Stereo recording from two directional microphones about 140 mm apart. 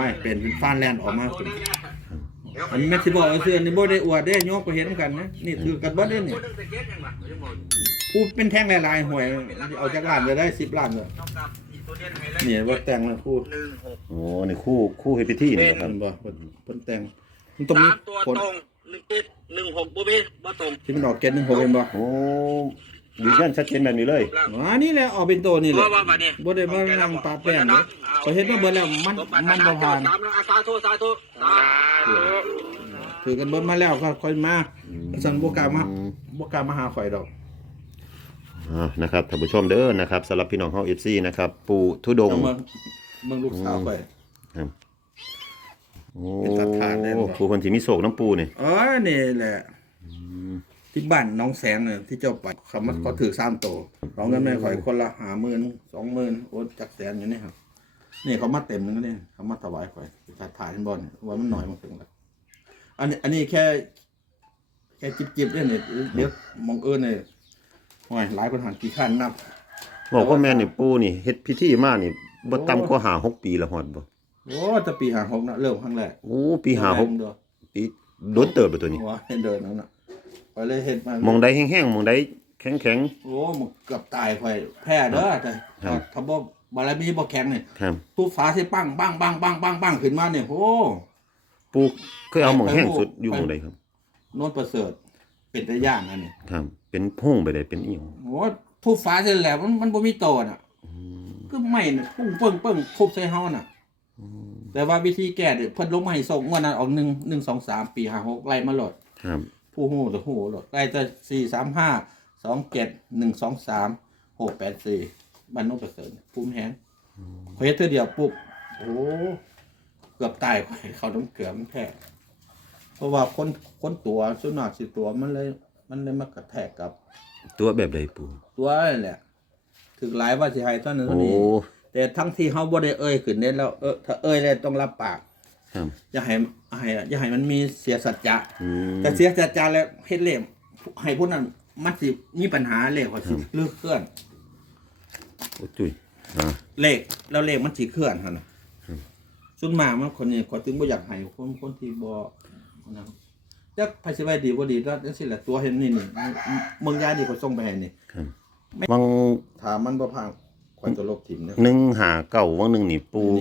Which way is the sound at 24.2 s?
45° right (ahead or behind).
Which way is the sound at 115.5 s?
45° right (ahead or behind).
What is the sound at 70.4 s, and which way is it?
Speech, 5° right (ahead or behind).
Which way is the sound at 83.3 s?
45° right (ahead or behind).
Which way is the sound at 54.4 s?
90° right.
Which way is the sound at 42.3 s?
45° right (ahead or behind).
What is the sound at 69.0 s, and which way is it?
Speech, 30° right (ahead or behind).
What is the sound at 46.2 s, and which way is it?
Speech, 15° right (ahead or behind).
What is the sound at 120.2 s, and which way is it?
Speech, 40° right (ahead or behind).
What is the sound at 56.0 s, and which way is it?
Speech, 60° right (ahead or behind).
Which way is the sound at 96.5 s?
10° right (ahead or behind).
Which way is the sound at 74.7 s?
25° right (ahead or behind).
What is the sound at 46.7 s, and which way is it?
Speech, 15° right (ahead or behind).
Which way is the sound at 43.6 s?
10° right (ahead or behind).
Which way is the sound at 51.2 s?
90° right.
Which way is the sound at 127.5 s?
10° right (ahead or behind).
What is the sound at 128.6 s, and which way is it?
Speech, 30° right (ahead or behind).